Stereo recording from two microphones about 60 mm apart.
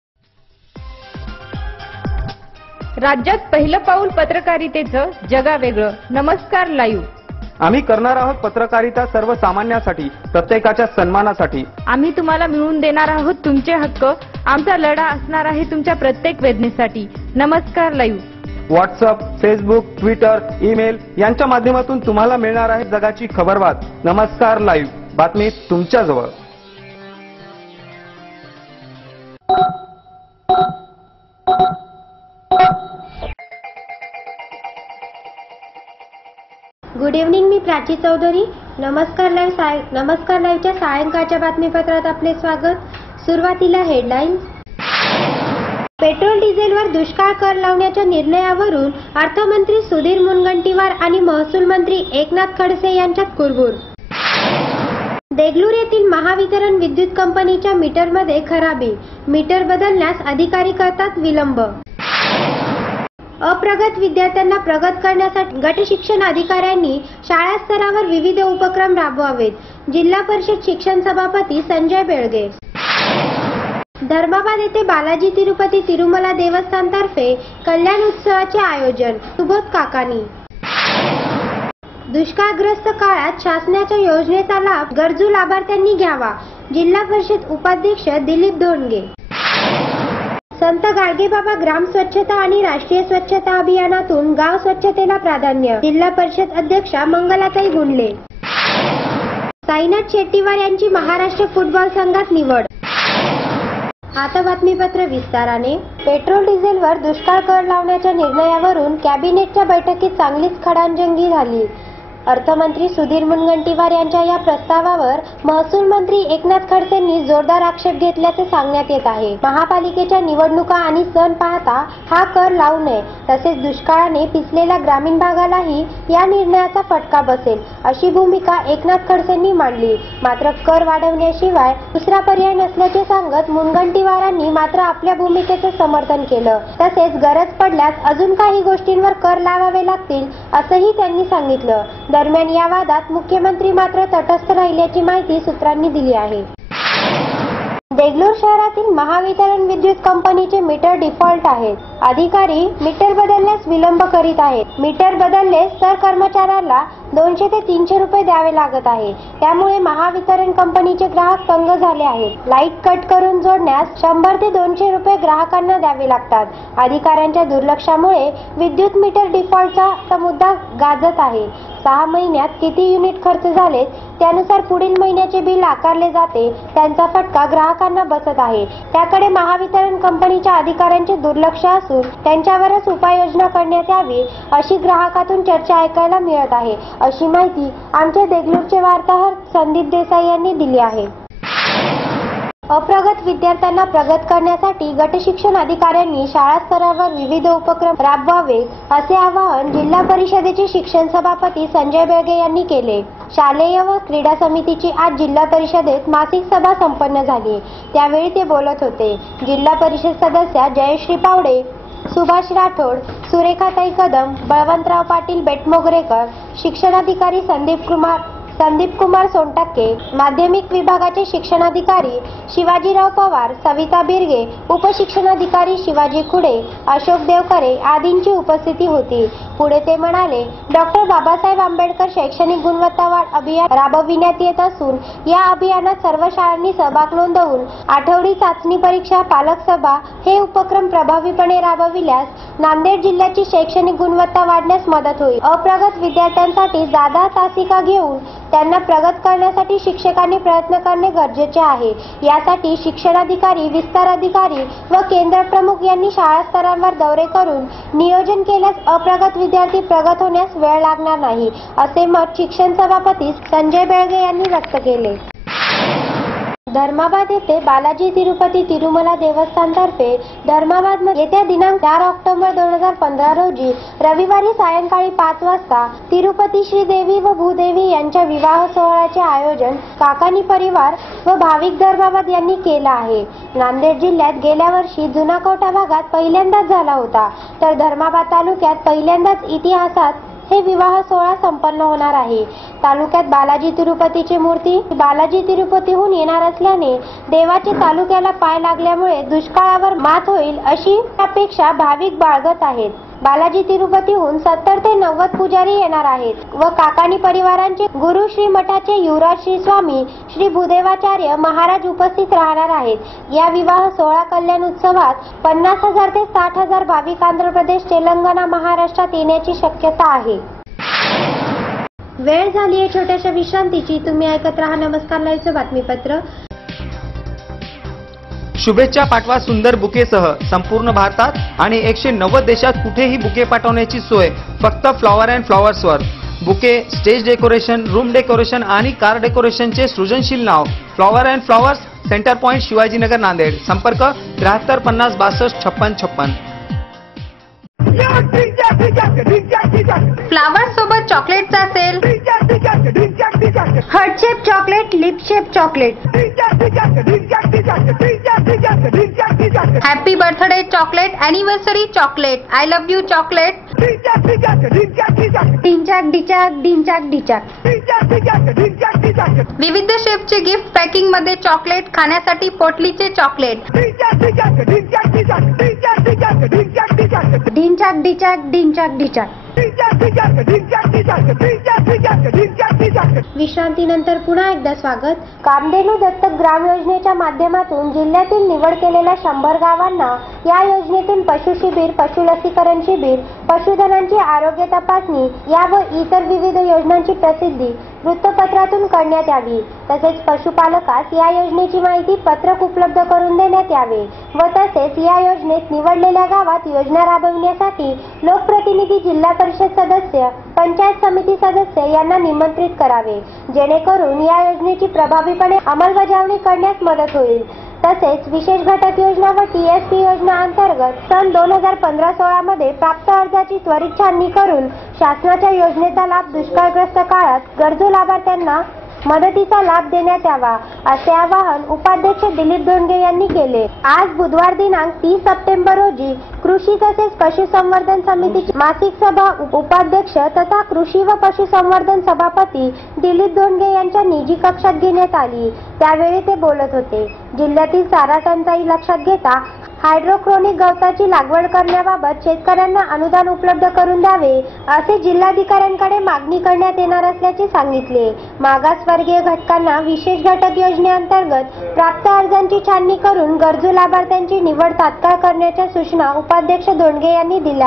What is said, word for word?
राज्यात पहिलं पाऊल पत्रकारितेचं, जगावेगळं. नमस्कार लाईव्ह. आम्ही करणार आहोत पत्रकारिता सर्वसामान्यांसाठी, प्रत्येकाच्या सन्मानासाठी. आम्ही तुम्हाला मिळवून देणार आहोत तुमचे हक्क. आमचा लढा असणार आहे तुमच्या प्रत्येक वेदनेसाठी. नमस्कार live. WhatsApp, Facebook, Twitter, email यांच्या माध्यमातून तुम्हाला मिळणार आहे जगाची खबरबात. नमस्कार लाईव्ह, बातमी तुमच्या जवळ. गुड इव्हनिंग, मी प्राची चौधरी. नमस्कार लाईव्ह नमस्कार लाईव्हच्या सायंकाळच्या बातमीपत्रात आपले स्वागत. सुरुवातीला हेडलाईन्स. पेट्रोल डिझेलवर दुष्काळ कर लावण्याच्या निर्णयावरून अर्थमंत्री सुधीर मुनगंटीवार आणि महसूल मंत्री एकनाथ खडसे यांच्यात कुरबुर. देगलूर येथील महावितरण विद्युत कंपनीच्या मीटरमध्ये खराबी, मीटर बदलण्यास अधिकारी करतात विलंब. अप्रगत विद्यार्थ्यांना प्रगत करण्यासाठी गट शिक्षण अधिकाऱ्यांनी शाळा स्तरावर विविध उपक्रम राबवावेत. जिल्हा परिषद शिक्षण सभापती संजय बेळगे. धर्माबाद येथे बालाजी तिरुपती तिरुमला देवस्थानतर्फे कल्याण उत्सवाचे आयोजन. सुबोध काकानी. दुष्काळग्रस्त काळात शासनाच्या योजनेचा लाभ गरजू लाभार्थ्यांनी घ्यावा. जिल्हा परिषद उपाध्यक्ष दिलीप धोंडगे. संत गाडगेबाबा ग्राम स्वच्छता आणि राष्ट्रीय स्वच्छता अभियानातून गाव स्वच्छतेला प्राधान्य. जिल्हा परिषद अध्यक्षा मंगलाताई गुंडले. साईनाथ शेट्टीवार यांची महाराष्ट्र फुटबॉल संघात निवड. आता बातमीपत्र विस्ताराने. पेट्रोल डिझेलवर दुष्काळ कर लावण्याच्या निर्णयावरून कॅबिनेटच्या बैठकीत चांगलीच खडाजंगी झाली. अर्थमंत्री सुधीर मुनगंटीवार यांच्या या प्रस्तावावर महसूल मंत्री एकनाथ खडसेंनी जोरदार आक्षेप घेतल्याचे सांगण्यात येत आहे. महापालिकेच्या निवडणुका आणि सण पाहता हा कर लावू नये, तसेच दुष्काळाने पिचलेल्या ग्रामीण भागालाही या निर्णयाचा फटका बसेल अशी भूमिका एकनाथ खडसेंनी मांडली. मात्र कर वाढवण्याशिवाय दुसरा पर्याय नसल्याचे सांगत मुनगंटीवारांनी मात्र आपल्या भूमिकेचे समर्थन केलं. तसेच गरज पडल्यास अजून काही गोष्टींवर कर लावावे लागतील असंही त्यांनी सांगितलं. दरम्यान या वादात मुख्यमंत्री मात्र तटस्थ राहिल्याची माहिती सूत्रांनी दिली आहे. देगलूर शहरातील महावितरण विद्युत कंपनीचे मीटर डिफॉल्ट आहेत. अधिकारी मीटर बदलण्यास विलंब करीत आहेत. मीटर बदललेस तर कर्मचाऱ्याला दोनशे ते तीनशे रुपये द्यावे लागत आहे. त्यामुळे महावितरण कंपनीचे ग्राहक तंग झाले आहेत. लाईट कट करून जोडण्यास शंभर ते दोनशे रुपये ग्राहकांना द्यावे लागतात. अधिकाऱ्यांच्या दुर्लक्षामुळे विद्युत मीटर डिफॉल्टचा मुद्दा गाजत आहे. सहा महिन्यात किती युनिट खर्च झालेत त्यानुसार पुढील महिन्याचे बिल आकारले जाते. त्यांचा फटका ग्राहकांना बसत आहे. त्याकडे महावितरण कंपनीच्या अधिकाऱ्यांचे दुर्लक्ष असून त्यांच्यावरच उपाययोजना करण्यात यावी अशी ग्राहकातून चर्चा ऐकायला मिळत आहे, अशी माहिती आमचे देगलूरचे वार्ताहर संदीप देसाई यांनी दिली आहे. अप्रगत विद्यार्थ्यांना प्रगत करण्यासाठी गट शिक्षण अधिकाऱ्यांनी शाळा स्तरावर विविध उपक्रम राबवावेत असे आवाहन जिल्हा परिषदेचे शिक्षण सभापती संजय बेळगे यांनी केले. शालेय व क्रीडा समितीची आज जिल्हा परिषदेत मासिक सभा संपन्न झाली. त्यावेळी ते बोलत होते. जिल्हा परिषद सदस्या जयश्री पावडे, सुभाष राठोड, सुरेखाताई कदम, बळवंतराव पाटील बेटमोगरेकर, शिक्षणाधिकारी संदीप कुमार संदीप कुमार सोनटक्के, माध्यमिक विभागाचे शिक्षणाधिकारी शिवाजीराव पवार, सविता बिर्गे, उपशिक्षणाधिकारी शिवाजी खुडे, अशोक देवकरे आदींची उपस्थिती होती. पुढे ते म्हणाले, डॉक्टर बाबासाहेब आंबेडकर शैक्षणिक गुणवत्ता वाढ अभियान राबविण्यात येत असून या अभियानात सर्व शाळांनी सहभाग नोंदवून आठवडी चाचणी परीक्षा, पालक सभा हे उपक्रम प्रभावीपणे राबविल्यास नांदेड जिल्ह्याची शैक्षणिक गुणवत्ता वाढण्यास मदत होईल। अप्रगत विद्यार्थ्यांसाठी जादा तासिका घेऊन त्यांना प्रगत करण्यासाठी शिक्षकांनी प्रयत्न करणे गरजेचे आहे। यासाठी शिक्षणाधिकारी, विस्तार अधिकारी व केंद्र प्रमुख यांनी शाळा स्तरावर दौरे करून नियोजन केल्यास अप्रगत विद्यार्थी प्रगत होण्यास वेळ लागणार नाही, असे मत शिक्षण सभापती संजय बेळगे यांनी व्यक्त केले। धर्माबाद येथे बालाजी तिरुपती तिरुमला देवस्थानतर्फे धर्माबाद येत्या दिनांक चार ऑक्टोबर दोन हजार पंधरा रोजी रविवारी सायंकाळी पाच वाजता तिरुपती श्रीदेवी व भूदेवी यांच्या विवाह सोहळ्याचे आयोजन काकानी परिवार व भाविक धर्माबाद यांनी केले आहे। नांदेड जिल्ह्यात गेल्या वर्षी जुनाकोटा भागात पहिल्यांदाच झाला होता, तर धर्माबाद तालुक्यात पहिल्यांदाच इतिहासात हे विवाह सोहळा संपन्न होणार आहे। तालुक्यात बालाजी तिरुपतीची मूर्ती बालाजी तिरुपतीहून येणार असल्याने देवाचे तालुक्याला पाय लागल्यामुळे दुष्काळावर मात होईल अशी अपेक्षा भाविक बाळगत आहेत। बालाजी तिरुपतीहून सत्तर ते नव्वद पुजारी येणार आहेत व काकानी परिवारांचे गुरु श्री मठाचे युवराज श्री स्वामी श्री भूदेवाचार्य महाराज उपस्थित राहणार आहेत। या विवाह सोहळा कल्याण उत्सवात पन्नास हजार ते साठ हजार भाविक आंध्र प्रदेश, तेलंगणा, महाराष्ट्रात येण्याची शक्यता आहे। वेळ झाली आहे छोट्याशा विश्रांतीची। तुम्ही ऐकत राहा नमस्कार लाईव्हचे बातमीपत्र। शुभेच्छा पाठवा सुंदर बुकेसह संपूर्ण भारतात आणि एकशे नव्वद देशात कुठेही बुके पाठवण्याची सोय फक्त flower and फ्लॉवर्सवर। Bouquet, stage decoration, room decoration आणि कार डेकोरेशनचे सृजनशील नाव flower and flowers, centre point, Shivajinagar, Nanded. संपर्क त्र्याहत्तर पन्नास बासष्ट छप्पन छप्पन। फ्लावर सोबत चॉकलेटचा sale, heart shape chocolate, lip shape chocolate, happy birthday chocolate, anniversary chocolate, I love you chocolate, डिंचाक डिचाक डिंचाक डिचाक। विविध शेपचे गिफ्ट पॅकिंग मध्ये चॉकलेट, खाण्यासाठी पोटलीचे चॉकलेट, डिंचाक डिचाक डिंचाक डिचाक। विश्रांतीनंतर पुन्हा एकदा स्वागत। कामधेनू दत्तक ग्राम योजनेच्या माध्यमातून जिल्ह्यातील निवड केलेल्या शंभर गावांना या योजनेतून पशु शिबिर, पशु लसीकरण शिबिर, पशुधनांची आरोग्य तपासणी या व इतर विविध योजनांची प्रसिद्धी वृत्तपत्रातून करण्यात यावी। तसेच पशुपालकास या योजनेची माहिती पत्रक उपलब्ध करून देण्यात यावे व तसेच या योजनेत निवडलेल्या गावात योजना राबविण्यासाठी लोकप्रतिनिधी, जिल्हा परिषद सदस्य, पंचायत समिती सदस्य यांना निमंत्रित करावे, जेणेकरून या योजनेची प्रभावीपणे अंमलबजावणी करण्यास मदत होईल। तसेच विशेष घटक योजना व टी एस पी योजना अंतर्गत सन दोन हजार पंधरा सोळा मध्ये प्राप्त अर्जाची त्वरित छाननी करून शासनाच्या योजनेचा लाभ दुष्काळग्रस्त काळात गरजू लाभार्थ्यांना मदतीचा लाभ देण्यात यावा, असे आवाहन उपाध्यक्ष दिलीप दोंडगे यांनी केले। आज बुधवार दिनांक तीस सप्टेंबर रोजी कृषी तसेच पशुसंवर्धन समितीची मासिक सभा उपाध्यक्ष तथा कृषी व पशुसंवर्धन सभापती दिलीप दोंडगे यांच्या निजी कक्षात घेण्यात आली। त्यावेळी ते बोलत होते। जिल्ह्यातील चारा टंचाई लक्षात घेता हायड्रोक्रोनिक गवताची लागवड करण्याबाबत शेतकऱ्यांना अनुदान उपलब्ध करून द्यावे, असे जिल्हाधिकाऱ्यांकडे मागणी करण्यात येणार असल्याचे सांगितले। मागासवर्गीय घटकांना विशेष घटक योजनेअंतर्गत प्राप्त अर्जांची छाननी करून गरजू लाभार्थ्यांची निवड तात्काळ करण्याच्या सूचना उपाध्यक्ष दोंडगे यांनी दिल्या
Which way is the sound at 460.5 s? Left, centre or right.
Centre.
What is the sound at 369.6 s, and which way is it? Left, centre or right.
A woman's voice, centre.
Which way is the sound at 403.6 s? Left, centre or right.
Centre.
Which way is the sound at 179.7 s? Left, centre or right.
Centre.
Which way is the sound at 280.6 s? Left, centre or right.
Centre.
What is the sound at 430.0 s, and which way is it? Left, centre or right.
A woman's voice, centre.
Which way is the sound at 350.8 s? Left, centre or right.
Centre.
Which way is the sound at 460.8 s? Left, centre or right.
Centre.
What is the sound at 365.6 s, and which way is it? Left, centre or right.
A woman's voice, right.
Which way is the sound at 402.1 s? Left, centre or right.
Centre.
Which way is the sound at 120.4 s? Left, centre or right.
Centre.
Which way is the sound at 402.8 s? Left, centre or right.
Centre.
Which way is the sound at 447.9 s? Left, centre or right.
Centre.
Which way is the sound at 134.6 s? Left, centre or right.
Centre.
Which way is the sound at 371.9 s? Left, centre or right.
Centre.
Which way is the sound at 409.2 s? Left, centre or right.
Centre.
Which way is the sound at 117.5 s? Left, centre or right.
Centre.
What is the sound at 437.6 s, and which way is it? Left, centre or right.
A woman's voice, centre.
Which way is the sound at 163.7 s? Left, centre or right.
Centre.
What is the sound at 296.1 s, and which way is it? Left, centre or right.
A child's voice, centre.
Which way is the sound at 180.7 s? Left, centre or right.
Centre.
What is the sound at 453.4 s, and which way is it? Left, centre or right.
Speech, centre.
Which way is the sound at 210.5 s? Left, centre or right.
Centre.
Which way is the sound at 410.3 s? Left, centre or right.
Centre.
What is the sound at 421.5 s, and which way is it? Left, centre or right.
Speech, centre.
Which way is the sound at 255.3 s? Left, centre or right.
Centre.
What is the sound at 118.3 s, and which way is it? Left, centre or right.
A woman's voice, centre.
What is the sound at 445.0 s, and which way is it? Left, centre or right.
Speech, centre.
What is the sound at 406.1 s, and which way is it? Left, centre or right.
A woman's voice, centre.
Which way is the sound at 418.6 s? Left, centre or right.
Centre.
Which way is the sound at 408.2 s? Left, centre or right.
Centre.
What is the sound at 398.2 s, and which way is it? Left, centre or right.
A woman's voice, centre.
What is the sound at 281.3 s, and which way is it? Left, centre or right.
A woman's voice, centre.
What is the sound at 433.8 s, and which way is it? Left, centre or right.
A woman's voice, centre.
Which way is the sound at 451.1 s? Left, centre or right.
Centre.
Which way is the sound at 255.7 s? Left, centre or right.
Centre.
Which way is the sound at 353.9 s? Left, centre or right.
Right.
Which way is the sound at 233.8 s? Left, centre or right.
Centre.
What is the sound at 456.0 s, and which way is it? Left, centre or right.
Speech, centre.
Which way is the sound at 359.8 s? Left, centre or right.
Centre.